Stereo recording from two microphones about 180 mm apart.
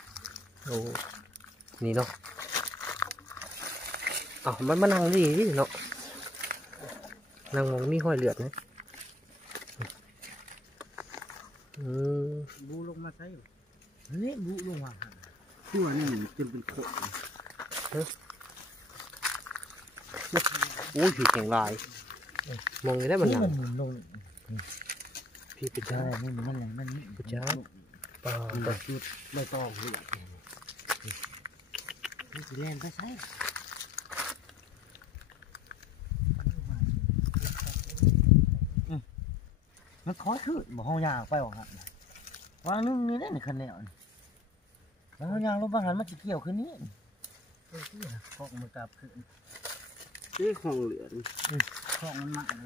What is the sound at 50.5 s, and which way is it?
Speech, 5° left (ahead or behind).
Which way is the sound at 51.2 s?
30° left (ahead or behind).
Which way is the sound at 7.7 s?
Centre (ahead or behind).